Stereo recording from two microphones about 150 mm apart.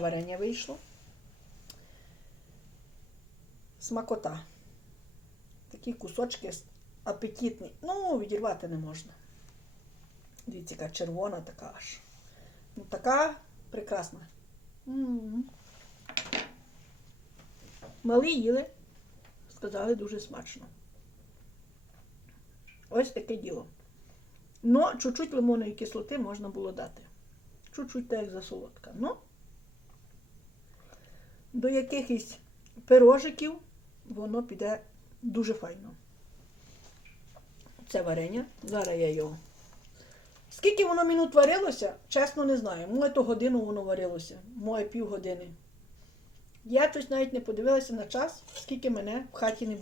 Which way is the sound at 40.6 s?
30° left (ahead or behind).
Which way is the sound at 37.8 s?
35° left (ahead or behind).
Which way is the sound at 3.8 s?
20° left (ahead or behind).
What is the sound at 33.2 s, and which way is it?
Speech, 20° left (ahead or behind).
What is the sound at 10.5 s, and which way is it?
Speech, 20° left (ahead or behind).